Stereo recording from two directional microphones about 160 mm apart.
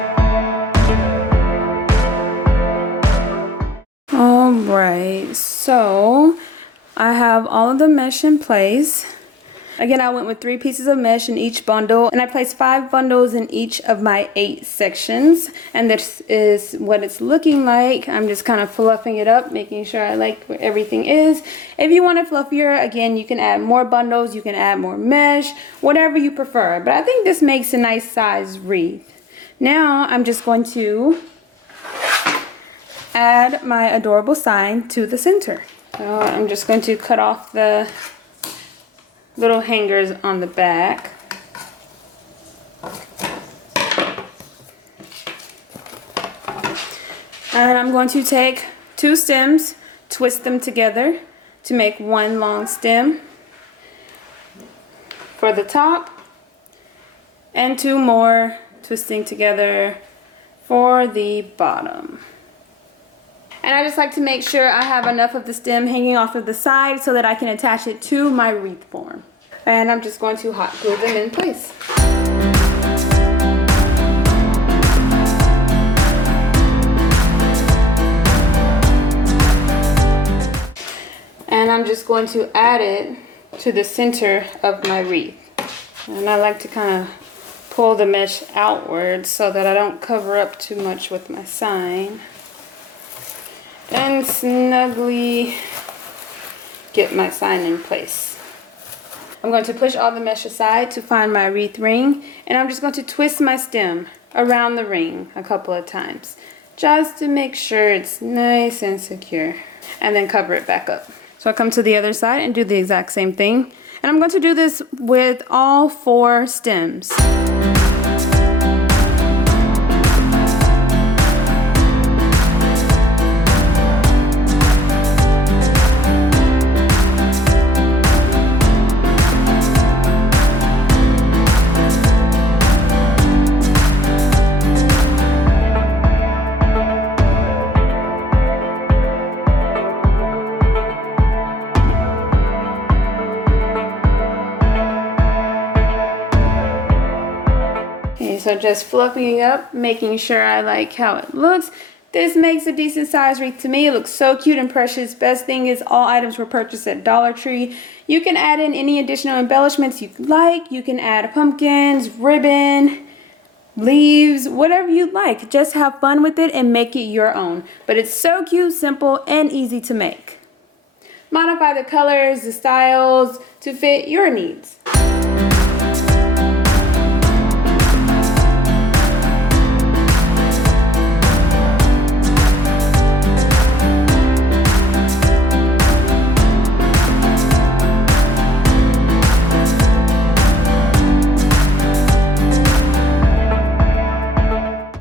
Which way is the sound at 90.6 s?
5° right (ahead or behind).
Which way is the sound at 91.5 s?
15° right (ahead or behind).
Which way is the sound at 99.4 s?
10° right (ahead or behind).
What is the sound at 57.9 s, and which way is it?
Speech, 20° right (ahead or behind).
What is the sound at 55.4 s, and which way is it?
A woman's voice, 20° right (ahead or behind).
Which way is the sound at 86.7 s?
25° right (ahead or behind).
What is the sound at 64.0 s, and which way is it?
Speech, 35° right (ahead or behind).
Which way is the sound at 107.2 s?
15° right (ahead or behind).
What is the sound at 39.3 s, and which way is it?
Speech, 20° right (ahead or behind).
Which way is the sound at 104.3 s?
20° right (ahead or behind).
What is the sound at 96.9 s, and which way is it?
A woman's voice, 20° right (ahead or behind).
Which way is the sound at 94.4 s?
15° right (ahead or behind).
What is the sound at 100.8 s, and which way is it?
A woman's voice, 5° right (ahead or behind).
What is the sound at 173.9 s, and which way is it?
A woman's voice, 20° right (ahead or behind).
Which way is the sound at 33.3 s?
20° right (ahead or behind).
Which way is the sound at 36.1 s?
15° right (ahead or behind).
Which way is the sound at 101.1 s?
20° right (ahead or behind).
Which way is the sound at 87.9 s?
25° right (ahead or behind).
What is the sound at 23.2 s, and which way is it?
Speech, 15° right (ahead or behind).